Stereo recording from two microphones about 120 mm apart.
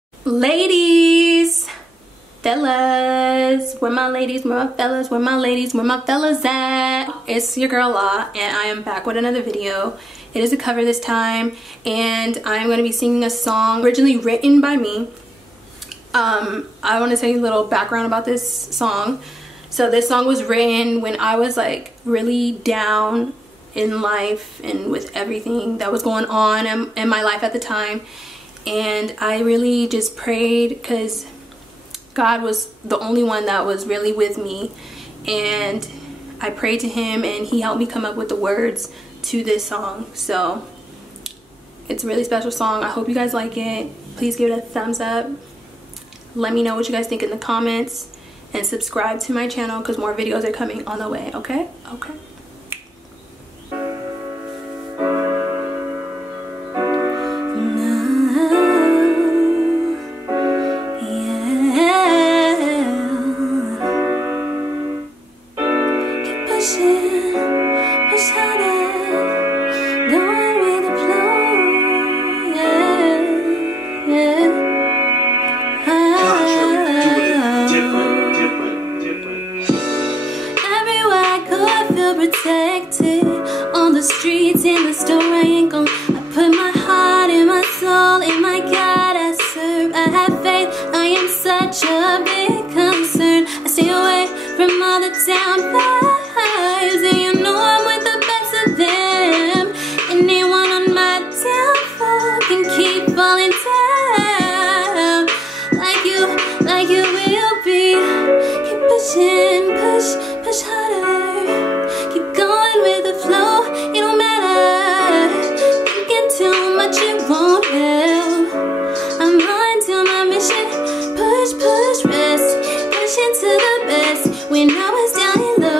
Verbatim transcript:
Ladies, fellas, where my ladies, where my fellas, where my ladies, where my fellas at? It's your girl La, and I am back with another video. It is a cover this time, and I'm going to be singing a song originally written by me. Um, I want to tell you a little background about this song. So this song was written when I was like really down in life and with everything that was going on in, in my life at the time. And I really just prayed because God was the only one that was really with me, and I prayed to him and he helped me come up with the words to this song. So it's a really special song. I hope you guys like it. Please give it a thumbs up. Let me know what you guys think in the comments, and subscribe to my channel because more videos are coming on the way. Okay? Okay. Protected on the streets, in the store, I ain't gon' I put my heart and my soul in my God I serve. I have faith, I am such a big concern. I stay away from all the down vibes, and you know I'm with the best of them. Anyone on my downfall can keep falling down, like you, like you will be. Keep pushing, push, push harder. With the flow, it don't matter. Thinking too much, it won't help. I'm on to my mission. Push, push, rest. Pushing to the best. When I was down in love.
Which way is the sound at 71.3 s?
35° right (ahead or behind).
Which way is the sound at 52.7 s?
20° right (ahead or behind).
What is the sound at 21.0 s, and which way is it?
A woman's voice, 5° right (ahead or behind).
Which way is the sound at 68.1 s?
Centre (ahead or behind).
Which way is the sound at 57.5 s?
Centre (ahead or behind).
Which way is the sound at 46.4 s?
Centre (ahead or behind).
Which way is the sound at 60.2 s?
30° right (ahead or behind).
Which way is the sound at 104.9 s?
5° right (ahead or behind).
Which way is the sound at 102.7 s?
Centre (ahead or behind).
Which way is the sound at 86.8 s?
Centre (ahead or behind).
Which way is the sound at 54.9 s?
25° right (ahead or behind).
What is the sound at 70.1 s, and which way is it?
Music, centre (ahead or behind).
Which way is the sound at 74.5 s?
35° right (ahead or behind).